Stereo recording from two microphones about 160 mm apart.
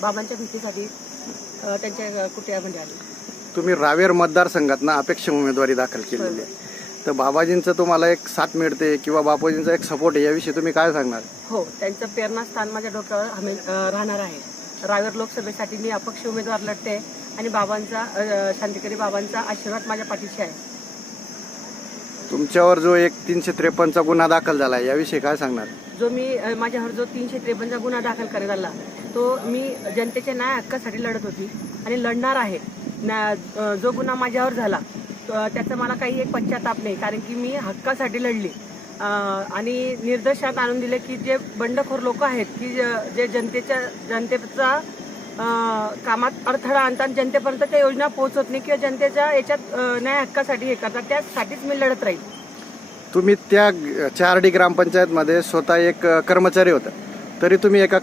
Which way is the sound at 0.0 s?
20° left (ahead or behind).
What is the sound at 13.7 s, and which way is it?
Speech, 35° left (ahead or behind).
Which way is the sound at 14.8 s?
15° left (ahead or behind).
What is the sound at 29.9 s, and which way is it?
Speech, 10° left (ahead or behind).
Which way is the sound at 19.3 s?
10° left (ahead or behind).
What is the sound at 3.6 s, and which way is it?
Speech, 5° left (ahead or behind).